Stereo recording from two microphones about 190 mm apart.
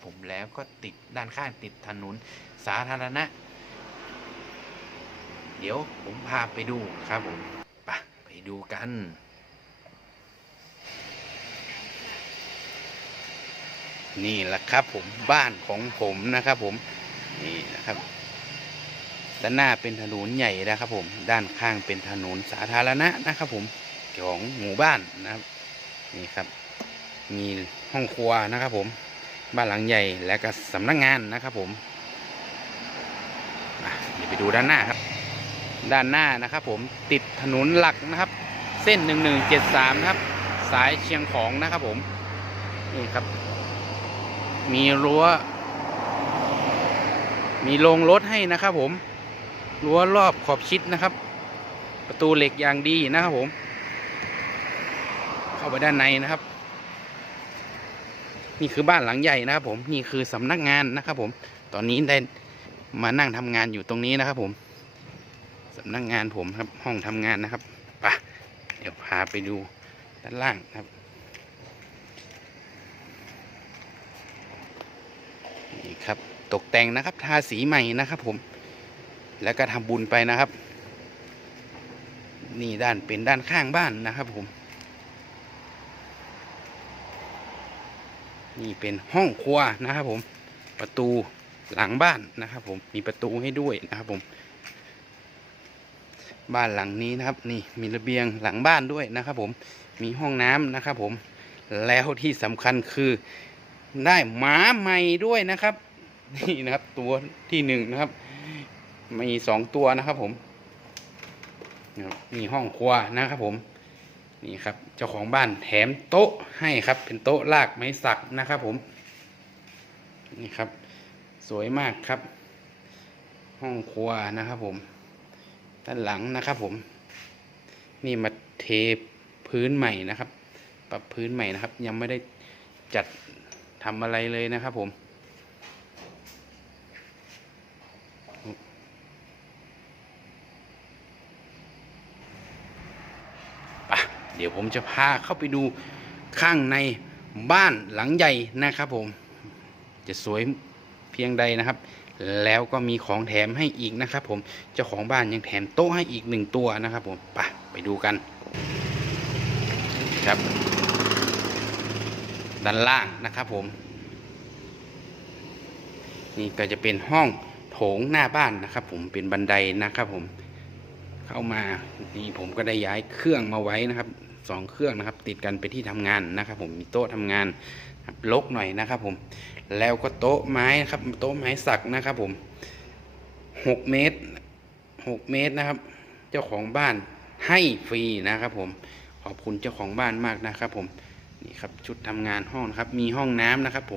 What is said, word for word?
ผมแล้วก็ติดด้านข้างติดถนนสาธารณะเดี๋ยวผมพาไปดูครับผมไปไปดูกันนี่แหละครับผมบ้านของผมนะครับผมนี่นะครับด้านหน้าเป็นถนนใหญ่นะครับผมด้านข้างเป็นถนนสาธารณะนะครับผมของหมู่บ้านนะครับนี่ครับมีห้องครัวนะครับผมบ้านหลังใหญ่และก็สำนักงานนะครับผมเดี๋ยวไปดูด้านหน้าครับด้านหน้านะครับผมติดถนนหลักนะครับเส้นหนึ่งหนึ่งเจ็ดสามนะครับสายเชียงของนะครับผมนี่ครับมีรั้วมีโรงรถให้นะครับผมรั้วรอบขอบชิดนะครับประตูเหล็กอย่างดีนะครับผมเข้าไปด้านในนะครับนี่คือบ้านหลังใหญ่นะครับผมนี่คือสำนักงานนะครับผมตอนนี้ได้มานั่งทำงานอยู่ตรงนี้นะครับผมสำนักงานผมครับห้องทำงานนะครับไปเดี๋ยวพาไปดูด้านล่างครับนี่ครับตกแต่งนะครับทาสีใหม่นะครับผมแล้วก็ทำบุญไปนะครับนี่ด้านเป็นด้านข้างบ้านนะครับผมนี่เป็นห้องครัวนะครับผมประตูหลังบ้านนะครับผมมีประตูให้ด้วยนะครับผมบ้านหลังนี้นะครับนี่มีระเบียงหลังบ้านด้วยนะครับผมมีห้องน้ำนะครับผมแล้วที่สำคัญคือได้หมาใหม่ด้วยนะครับนี่นะครับตัวที่หนึ่งนะครับมีสองตัวนะครับผมมีห้องครัวนะครับผมนี่ครับเจ้าของบ้านแถมโต๊ะให้ครับเป็นโต๊ะลากไม้สักนะครับผมนี่ครับสวยมากครับห้องครัวนะครับผมด้านหลังนะครับผมนี่มาเทพื้นใหม่นะครับปรับพื้นใหม่นะครับยังไม่ได้จัดทำอะไรเลยนะครับผมเดี๋ยวผมจะพาเข้าไปดูข้างในบ้านหลังใหญ่นะครับผมจะสวยเพียงใดนะครับแล้วก็มีของแถมให้อีกนะครับผมเจ้าของบ้านยังแถมโต๊ะให้อีกหนึ่งตัวนะครับผมไปไปดูกันครับด้านล่างนะครับผมนี่ก็จะเป็นห้องโถงหน้าบ้านนะครับผมเป็นบันไดนะครับผมเข้ามานี่ผมก็ได้ย้ายเครื่องมาไว้นะครับสองเครื่องนะครับติดกันไปที่ทำงานนะครับผมมีโต๊ะทำงานรกหน่อยนะครับผมแล้วก็โต๊ะไม้ครับโต๊ะไม้สักนะครับผมหกเมตรหกเมตรนะครับเจ้าของบ้านให้ฟรีนะครับผมขอบคุณเจ้าของบ้านมากนะครับผมนี่ครับชุดทำงานห้องนะครับมีห้องน้ำนะครับผม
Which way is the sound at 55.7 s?
5° left (ahead or behind).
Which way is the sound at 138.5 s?
5° left (ahead or behind).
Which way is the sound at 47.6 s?
Centre (ahead or behind).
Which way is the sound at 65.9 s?
Centre (ahead or behind).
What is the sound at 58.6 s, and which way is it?
Speech, centre (ahead or behind).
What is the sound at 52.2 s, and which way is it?
Speech, centre (ahead or behind).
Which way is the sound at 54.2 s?
60° right (ahead or behind).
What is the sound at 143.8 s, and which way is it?
Speech, 5° left (ahead or behind).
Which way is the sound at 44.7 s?
Centre (ahead or behind).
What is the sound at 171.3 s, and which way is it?
A man's voice, 5° left (ahead or behind).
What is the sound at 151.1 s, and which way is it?
A man's voice, 5° right (ahead or behind).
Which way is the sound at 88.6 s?
Centre (ahead or behind).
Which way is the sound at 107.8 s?
5° left (ahead or behind).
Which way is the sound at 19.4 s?
5° right (ahead or behind).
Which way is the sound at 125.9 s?
5° right (ahead or behind).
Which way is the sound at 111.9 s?
5° left (ahead or behind).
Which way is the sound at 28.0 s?
Centre (ahead or behind).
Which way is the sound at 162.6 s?
Centre (ahead or behind).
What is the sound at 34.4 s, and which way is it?
Speech, centre (ahead or behind).